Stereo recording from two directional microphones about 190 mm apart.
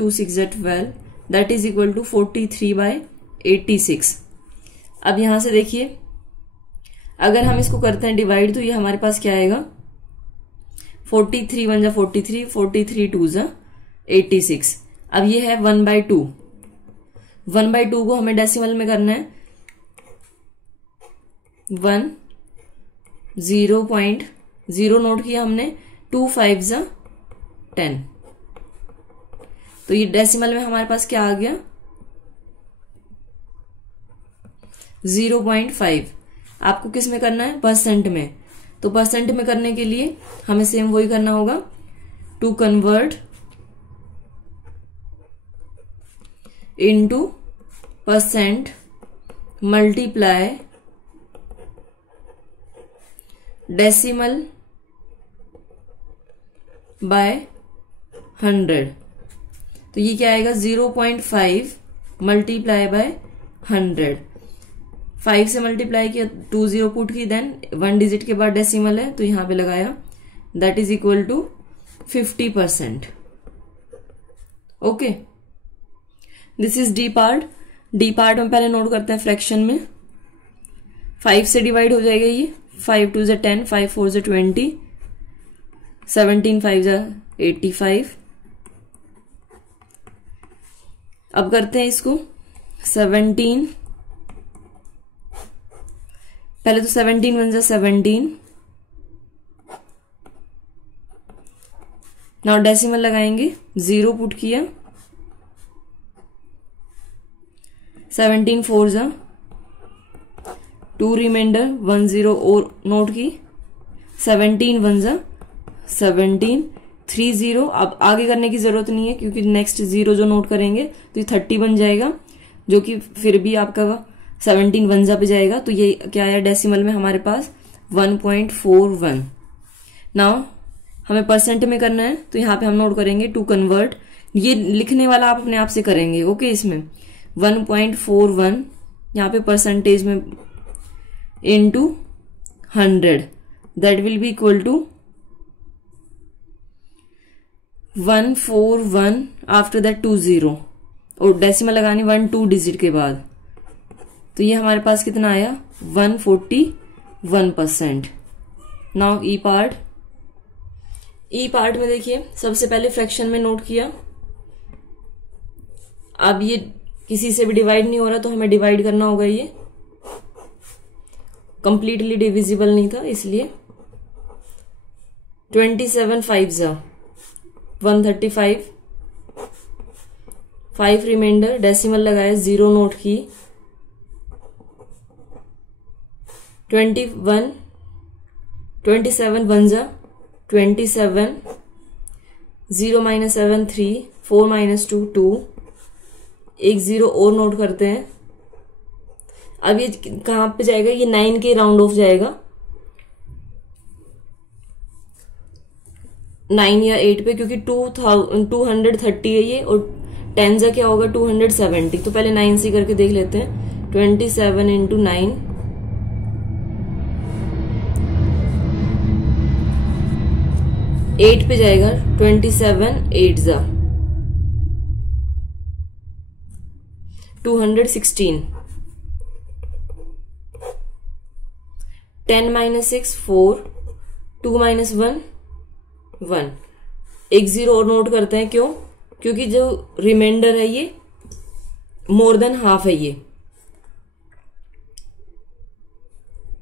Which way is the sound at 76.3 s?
45° left (ahead or behind).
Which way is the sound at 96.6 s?
50° left (ahead or behind).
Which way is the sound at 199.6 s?
40° left (ahead or behind).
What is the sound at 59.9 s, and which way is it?
A woman's voice, 50° left (ahead or behind).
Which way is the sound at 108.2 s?
45° left (ahead or behind).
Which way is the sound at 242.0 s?
40° left (ahead or behind).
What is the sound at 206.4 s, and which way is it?
Speech, 45° left (ahead or behind).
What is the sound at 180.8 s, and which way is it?
A woman's voice, 45° left (ahead or behind).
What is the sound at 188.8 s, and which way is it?
A woman's voice, 45° left (ahead or behind).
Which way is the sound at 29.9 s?
50° left (ahead or behind).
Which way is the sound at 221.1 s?
40° left (ahead or behind).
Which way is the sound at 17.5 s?
45° left (ahead or behind).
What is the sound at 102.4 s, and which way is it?
A woman's voice, 45° left (ahead or behind).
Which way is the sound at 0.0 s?
50° left (ahead or behind).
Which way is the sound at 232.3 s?
40° left (ahead or behind).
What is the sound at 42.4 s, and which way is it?
A woman's voice, 55° left (ahead or behind).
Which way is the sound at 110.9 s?
40° left (ahead or behind).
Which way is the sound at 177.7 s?
45° left (ahead or behind).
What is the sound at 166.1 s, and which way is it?
A woman's voice, 45° left (ahead or behind).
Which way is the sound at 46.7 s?
55° left (ahead or behind).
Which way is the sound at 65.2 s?
50° left (ahead or behind).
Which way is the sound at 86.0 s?
50° left (ahead or behind).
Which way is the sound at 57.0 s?
50° left (ahead or behind).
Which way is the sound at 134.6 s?
45° left (ahead or behind).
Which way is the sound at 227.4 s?
40° left (ahead or behind).